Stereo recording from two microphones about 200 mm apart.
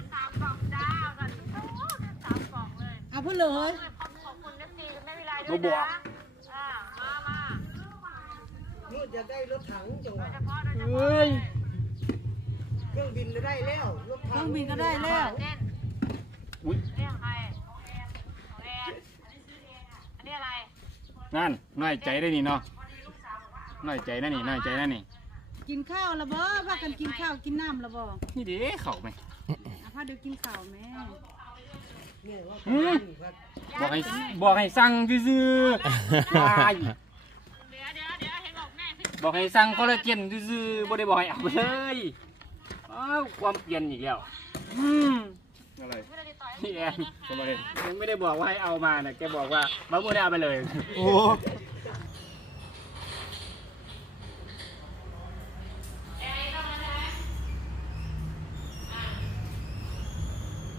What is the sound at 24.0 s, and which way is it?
Speech, centre (ahead or behind).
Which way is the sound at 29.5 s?
30° right (ahead or behind).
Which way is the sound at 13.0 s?
50° left (ahead or behind).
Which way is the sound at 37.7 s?
Centre (ahead or behind).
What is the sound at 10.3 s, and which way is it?
Speech, 10° right (ahead or behind).